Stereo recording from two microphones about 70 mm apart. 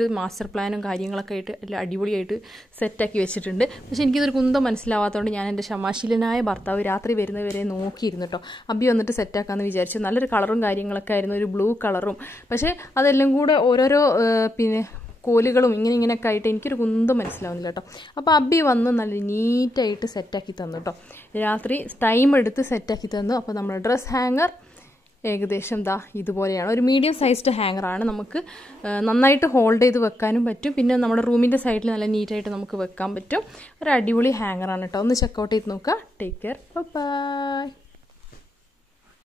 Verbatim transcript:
Master പ്ലാനും കാര്യങ്ങളൊക്കെ ആയിട്ട് എല്ലാം അടിപൊളിയായിട്ട് സെറ്റാക്കി വെച്ചിട്ടുണ്ട്. പക്ഷേ എനിക്കിതൊരു കുന്തം മനസ്സിലാവാത്തതുകൊണ്ട് ഞാൻ എൻ്റെ ക്ഷമാശീലനായ ഭർത്താവ് രാത്രി വരുന്നവരെ നോക്കിയിരുന്നു കേട്ടോ. അബി വന്നിട്ട് സെറ്റാക്കാമെന്ന് വിചാരിച്ചു. നല്ലൊരു കളറും കാര്യങ്ങളൊക്കെ ആയിരുന്നു, ഒരു ബ്ലൂ കളറും. പക്ഷേ അതെല്ലാം കൂടെ ഓരോരോ പിന്നെ കോലുകളും ഇങ്ങനെ ഇങ്ങനെയൊക്കെ ആയിട്ട് എനിക്കൊരു കുന്തം മനസ്സിലാവുന്നില്ല കേട്ടോ. അപ്പോൾ അബി വന്ന് നല്ല നീറ്റായിട്ട് സെറ്റാക്കി തന്നു കേട്ടോ. രാത്രി ടൈം എടുത്ത് സെറ്റാക്കി തന്നു. അപ്പോൾ നമ്മൾ ഡ്രസ് ഹാങ്ങർ ഏകദേശം ദാ ഇതുപോലെയാണ്. ഒരു മീഡിയം സൈസ്ഡ് ഹാങ്ങറാണ്. നമുക്ക് നന്നായിട്ട് ഹോൾഡ് ചെയ്ത് വെക്കാനും പറ്റും. പിന്നെ നമ്മുടെ റൂമിൻ്റെ സൈഡിൽ നല്ല നീറ്റായിട്ട് നമുക്ക് വെക്കാൻ പറ്റും. ഒരു അടിപൊളി ഹാങ്ങറാണ് കേട്ടോ. ഒന്ന് ചെക്കൗട്ട് ചെയ്ത് നോക്കുക. Take care, by.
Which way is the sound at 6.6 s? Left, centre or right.
Left.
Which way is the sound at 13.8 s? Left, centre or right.
Left.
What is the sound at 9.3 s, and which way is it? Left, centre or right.
A woman's voice, left.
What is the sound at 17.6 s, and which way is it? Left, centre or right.
A woman's voice, left.